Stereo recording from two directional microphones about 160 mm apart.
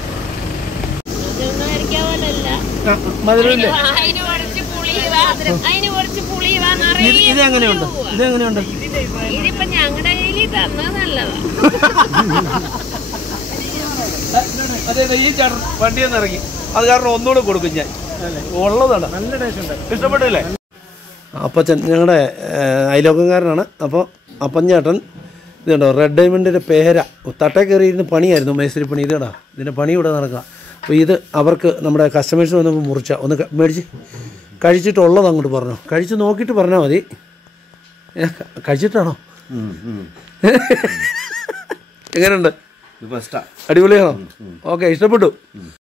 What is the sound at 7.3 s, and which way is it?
Speech, 25° right (ahead or behind).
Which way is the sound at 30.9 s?
Centre (ahead or behind).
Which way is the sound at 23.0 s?
Centre (ahead or behind).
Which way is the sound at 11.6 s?
25° right (ahead or behind).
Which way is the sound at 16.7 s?
Centre (ahead or behind).